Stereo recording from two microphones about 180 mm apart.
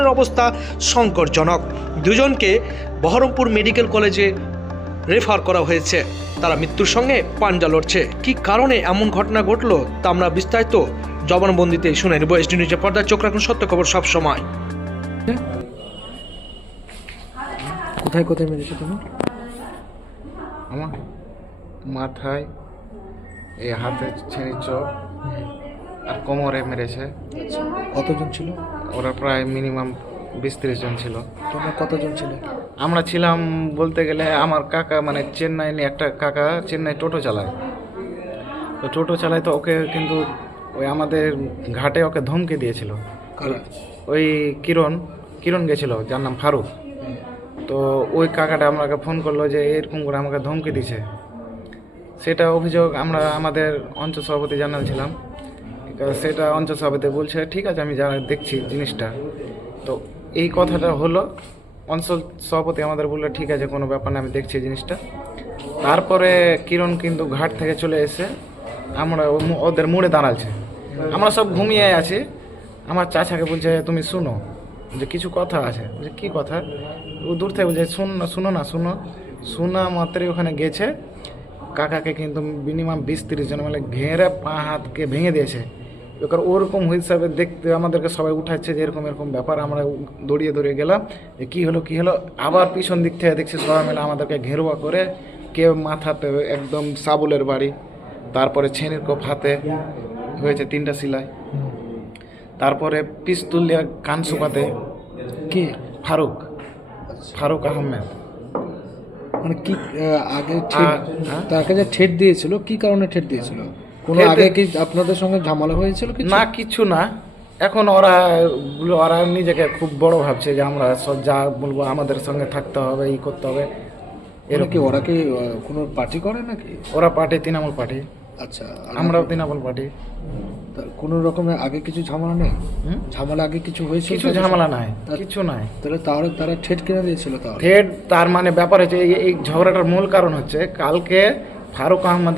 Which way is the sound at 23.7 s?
15° left (ahead or behind).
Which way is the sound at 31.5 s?
20° left (ahead or behind).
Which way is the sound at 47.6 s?
10° left (ahead or behind).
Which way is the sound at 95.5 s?
10° left (ahead or behind).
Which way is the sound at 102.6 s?
5° left (ahead or behind).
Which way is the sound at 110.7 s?
5° left (ahead or behind).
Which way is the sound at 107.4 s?
5° left (ahead or behind).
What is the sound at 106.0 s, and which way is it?
A man's voice, 5° left (ahead or behind).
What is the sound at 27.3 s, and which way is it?
A man's voice, 20° left (ahead or behind).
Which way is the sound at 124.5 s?
15° left (ahead or behind).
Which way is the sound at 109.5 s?
20° left (ahead or behind).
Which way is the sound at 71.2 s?
10° left (ahead or behind).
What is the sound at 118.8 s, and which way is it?
Speech, 5° left (ahead or behind).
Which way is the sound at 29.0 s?
5° left (ahead or behind).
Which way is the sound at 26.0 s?
10° left (ahead or behind).